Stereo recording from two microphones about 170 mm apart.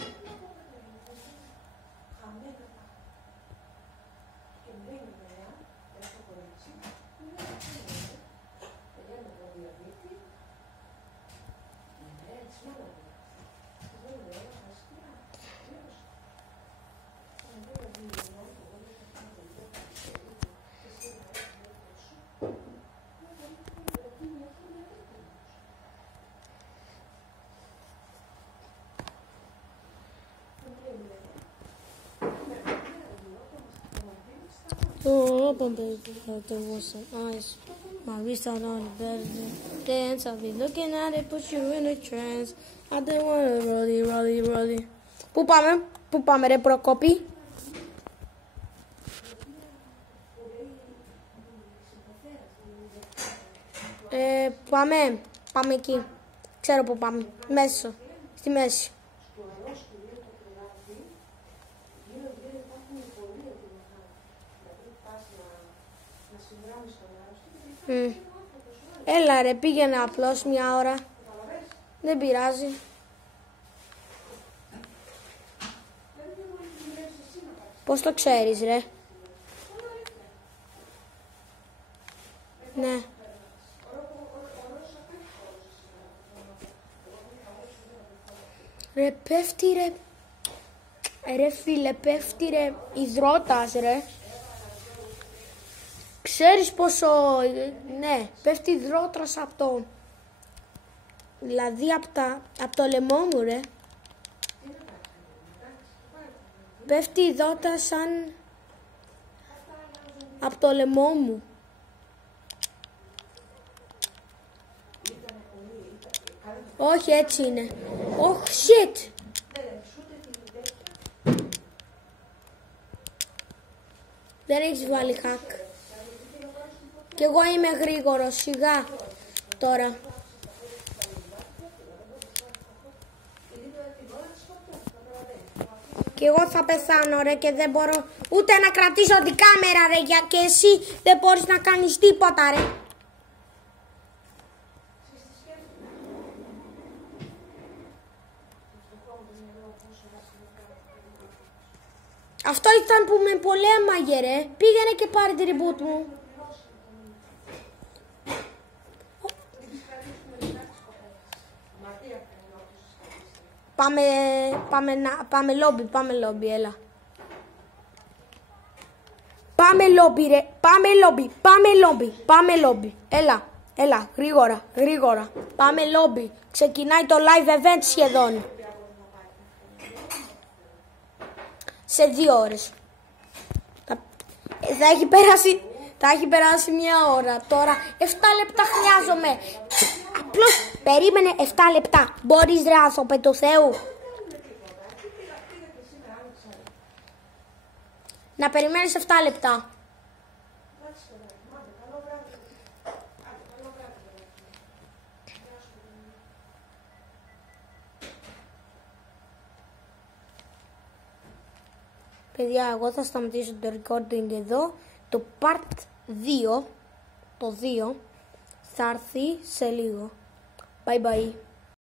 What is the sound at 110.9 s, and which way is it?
Speech, 50° left (ahead or behind).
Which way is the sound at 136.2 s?
55° left (ahead or behind).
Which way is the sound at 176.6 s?
10° left (ahead or behind).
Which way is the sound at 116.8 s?
50° left (ahead or behind).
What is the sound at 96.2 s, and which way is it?
A woman's voice, 45° left (ahead or behind).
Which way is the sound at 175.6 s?
20° left (ahead or behind).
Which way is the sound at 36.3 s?
30° left (ahead or behind).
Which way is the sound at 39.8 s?
Centre (ahead or behind).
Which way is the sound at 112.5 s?
45° left (ahead or behind).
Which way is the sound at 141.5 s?
80° left.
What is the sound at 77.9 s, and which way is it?
A woman's voice, 45° left (ahead or behind).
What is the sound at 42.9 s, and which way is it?
A woman's voice, 50° left (ahead or behind).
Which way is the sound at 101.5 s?
45° left (ahead or behind).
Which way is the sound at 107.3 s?
50° left (ahead or behind).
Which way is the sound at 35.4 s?
50° left (ahead or behind).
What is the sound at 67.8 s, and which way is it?
A woman's voice, 45° left (ahead or behind).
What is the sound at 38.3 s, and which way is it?
A woman's voice, 10° left (ahead or behind).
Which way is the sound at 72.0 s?
45° left (ahead or behind).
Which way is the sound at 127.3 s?
50° left (ahead or behind).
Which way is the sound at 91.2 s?
55° left (ahead or behind).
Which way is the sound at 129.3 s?
55° left (ahead or behind).